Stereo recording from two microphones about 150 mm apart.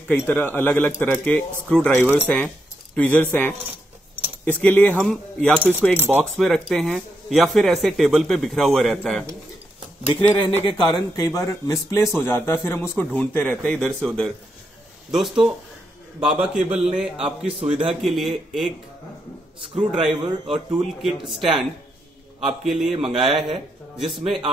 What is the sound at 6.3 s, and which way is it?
Speech, centre (ahead or behind).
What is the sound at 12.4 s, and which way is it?
A man's voice, 15° left (ahead or behind).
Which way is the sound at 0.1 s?
10° left (ahead or behind).